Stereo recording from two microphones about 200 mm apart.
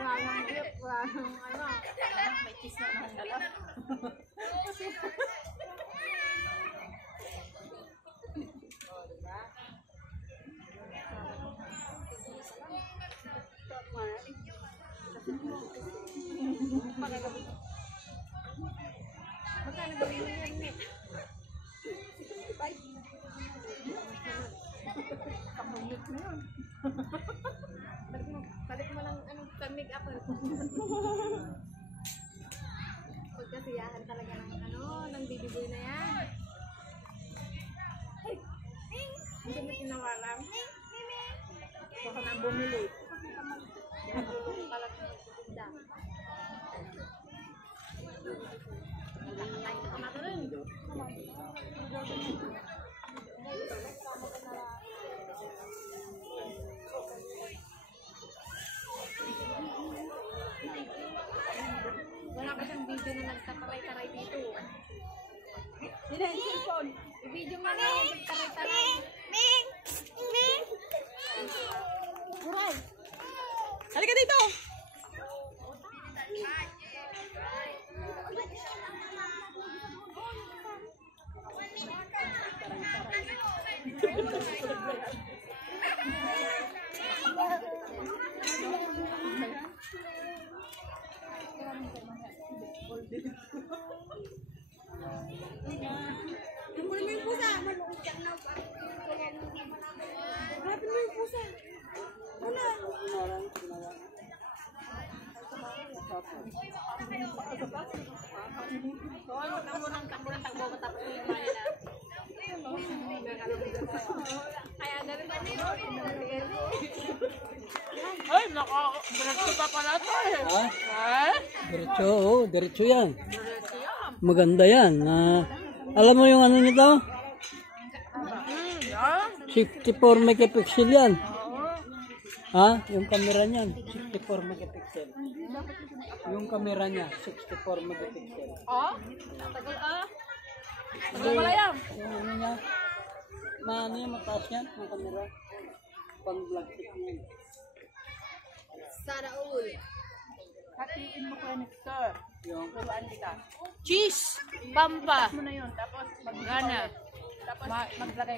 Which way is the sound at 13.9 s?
20° left (ahead or behind).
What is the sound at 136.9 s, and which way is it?
Speech, 45° left (ahead or behind).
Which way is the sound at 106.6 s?
45° left (ahead or behind).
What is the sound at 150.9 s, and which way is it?
Speech, 50° left (ahead or behind).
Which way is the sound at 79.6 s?
45° left (ahead or behind).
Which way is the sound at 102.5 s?
40° left (ahead or behind).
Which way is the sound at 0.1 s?
45° left (ahead or behind).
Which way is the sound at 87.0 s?
45° left (ahead or behind).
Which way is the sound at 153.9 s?
5° right (ahead or behind).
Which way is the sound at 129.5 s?
35° left (ahead or behind).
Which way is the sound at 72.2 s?
20° right (ahead or behind).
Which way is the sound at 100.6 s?
40° left (ahead or behind).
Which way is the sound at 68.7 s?
35° right (ahead or behind).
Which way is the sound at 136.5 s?
25° left (ahead or behind).